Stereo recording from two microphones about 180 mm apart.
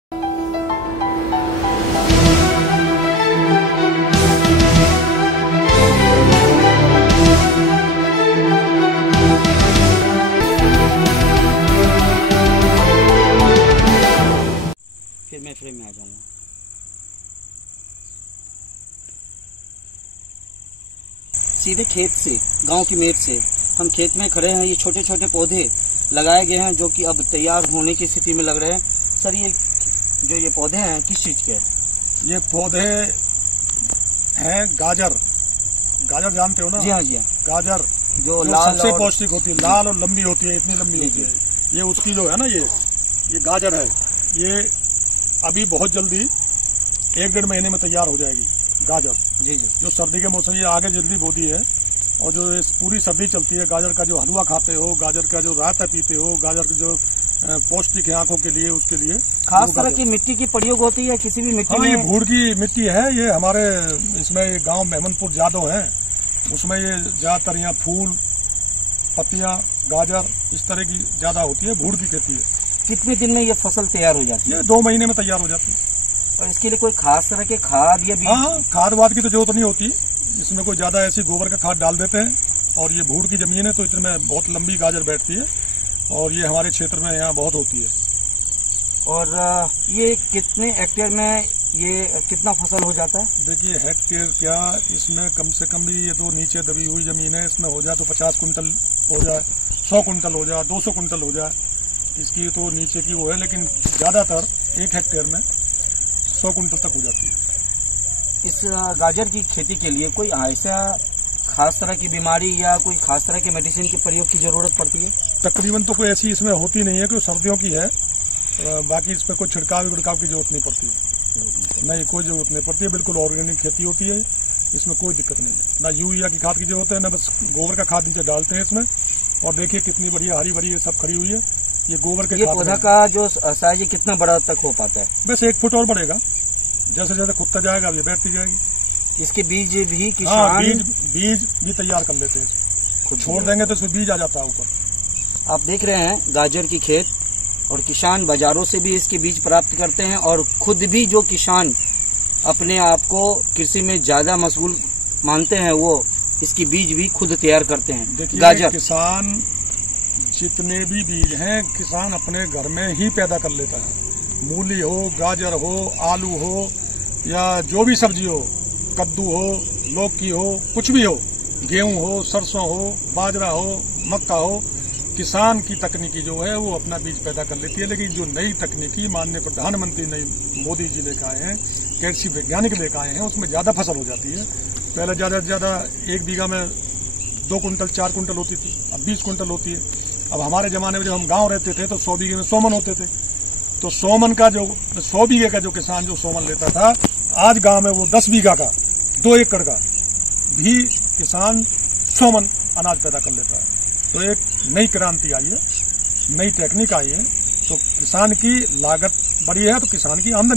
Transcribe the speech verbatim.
फिर मैं फ्रेम में आ जाऊंगा। सीधे खेत से, गांव की मेट से हम खेत में खड़े हैं। ये छोटे छोटे पौधे लगाए गए हैं जो कि अब तैयार होने की स्थिति में लग रहे हैं। सर ये जो ये पौधे हैं किस चीज के हैं? ये पौधे हैं गाजर। गाजर जानते हो ना? जी हाँ जी हाँ। गाजर जो, जो लाल सबसे पौष्टिक होती है, लाल और लंबी होती है, इतनी लंबी होती है। ये उसकी जो है ना, ये ये गाजर है, ये अभी बहुत जल्दी एक डेढ़ महीने में तैयार हो जाएगी गाजर। जी जी। जो सर्दी के मौसम ये आगे जल्दी बोती है, और जो पूरी सर्दी चलती है, गाजर का जो हलवा खाते हो, गाजर का जो रायता पीते हो, गाजर के जो पौष्टिक है आंखों के लिए, उसके लिए खास तरह की मिट्टी की प्रयोग होती है किसी भी मिट्टी? हाँ, ये भूड़ की मिट्टी है। ये हमारे इसमें गांव मेहमनपुर जादव है, उसमें ये ज्यादातर यहाँ फूल, पत्तियां, गाजर इस तरह की ज्यादा होती है। भूड़ की खेती है। कितने दिन में ये फसल तैयार हो जाती है? ये दो महीने में तैयार हो जाती है। और इसके लिए कोई खास तरह के खाद या बीज? हाँ, खाद वाद की तो जरूरत नहीं होती। इसमें कोई ज्यादा ऐसी गोबर का खाद डाल देते हैं। और ये भूड़ की जमीन है तो इतने में बहुत लंबी गाजर बैठती है, और ये हमारे क्षेत्र में यहाँ बहुत होती है। और ये कितने हेक्टेयर में ये कितना फसल हो जाता है? देखिए हेक्टेयर क्या, इसमें कम से कम भी ये तो नीचे दबी हुई जमीन है, इसमें हो जाए तो पचास कुंटल हो जाए, सौ कुंटल हो जाए, दो सौ कुंटल हो जाए। इसकी तो नीचे की वो है, लेकिन ज्यादातर एक हेक्टेयर में सौ कुंटल तक हो जाती है। इस गाजर की खेती के लिए कोई ऐसा खास तरह की बीमारी या कोई खास तरह के मेडिसिन के प्रयोग की जरूरत पड़ती है? तकरीबन तो कोई ऐसी इसमें होती नहीं है, क्योंकि सर्दियों की है। बाकी इसमें कोई छिड़काव विड़काव की जरूरत नहीं पड़ती है। नहीं, कोई जरूरत नहीं पड़ती है। बिल्कुल ऑर्गेनिक खेती होती है, इसमें कोई दिक्कत नहीं है। ना यूरिया की खाद की जरूरत है, ना बस गोबर का खाद नीचे डालते हैं इसमें। और देखिए कितनी बढ़िया हरी भरी ये सब खड़ी हुई है। ये गोबर के, ये पौधा का जो साइज कितना बड़ा तक हो पाता है? बस एक फुट और बढ़ेगा, जैसे जैसे खुदता जाएगा ये बैठती जाएगी। इसके बीज भी किसान हाँ, बीज बीज भी तैयार कर लेते हैं। खुद छोड़ देंगे तो इसमें बीज आ जाता है ऊपर। आप देख रहे हैं गाजर की खेत, और किसान बाजारों से भी इसके बीज प्राप्त करते हैं, और खुद भी जो किसान अपने आप को कृषि में ज्यादा मशगूल मानते हैं वो इसकी बीज भी खुद तैयार करते हैं। गाजर किसान जितने भी बीज हैं किसान अपने घर में ही पैदा कर लेता है। मूली हो, गाजर हो, आलू हो, या जो भी सब्जी हो, कद्दू हो, लौकी हो, कुछ भी हो, गेहूं हो, सरसों हो, बाजरा हो, मक्का हो, किसान की तकनीकी जो है वो अपना बीज पैदा कर लेती है। लेकिन जो नई तकनीकी माननीय प्रधानमंत्री नई मोदी जी लेकर आए हैं, कृषि वैज्ञानिक लेकर आए हैं, उसमें ज्यादा फसल हो जाती है। पहले ज्यादा से ज्यादा एक बीघा में दो कुंटल चार कुंटल होती थी, अब बीस कुंटल होती है। अब हमारे जमाने में जब हम गांव रहते थे तो सौ बीघे में सौ मन होते थे। तो सौ मन का जो सौ बीघे का जो किसान जो सौ मन लेता था, आज गांव में वो दस बीघा का, दो एकड़ का भी किसान सौ मन अनाज पैदा कर लेता है। तो एक नई क्रांति आई है, नई टेक्निक आई है, तो किसान की लागत बढ़ी है तो किसान की आमदनी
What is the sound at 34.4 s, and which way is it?
Cricket, centre (ahead or behind).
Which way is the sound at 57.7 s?
10° left (ahead or behind).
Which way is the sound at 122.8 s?
10° left (ahead or behind).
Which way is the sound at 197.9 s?
5° left (ahead or behind).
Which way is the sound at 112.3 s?
15° left (ahead or behind).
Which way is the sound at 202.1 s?
Centre (ahead or behind).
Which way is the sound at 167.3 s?
15° left (ahead or behind).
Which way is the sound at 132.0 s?
10° left (ahead or behind).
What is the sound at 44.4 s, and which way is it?
Speech, 10° left (ahead or behind).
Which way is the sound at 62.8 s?
10° right (ahead or behind).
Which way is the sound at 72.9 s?
10° left (ahead or behind).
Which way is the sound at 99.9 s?
5° left (ahead or behind).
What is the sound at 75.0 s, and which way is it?
Speech, centre (ahead or behind).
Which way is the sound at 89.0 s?
15° left (ahead or behind).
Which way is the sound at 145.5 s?
15° left (ahead or behind).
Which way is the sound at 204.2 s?
Centre (ahead or behind).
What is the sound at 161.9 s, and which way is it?
Speech, 15° right (ahead or behind).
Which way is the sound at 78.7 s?
Centre (ahead or behind).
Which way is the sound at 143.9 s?
10° left (ahead or behind).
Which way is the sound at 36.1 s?
Centre (ahead or behind).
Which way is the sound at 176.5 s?
10° left (ahead or behind).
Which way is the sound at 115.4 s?
Centre (ahead or behind).